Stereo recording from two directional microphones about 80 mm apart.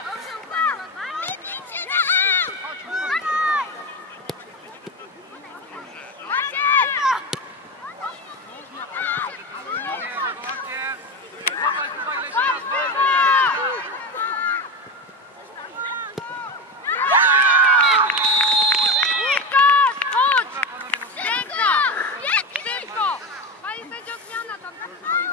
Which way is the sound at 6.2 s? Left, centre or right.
Left.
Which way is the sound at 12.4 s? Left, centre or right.
Left.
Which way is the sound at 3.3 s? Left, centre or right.
Centre.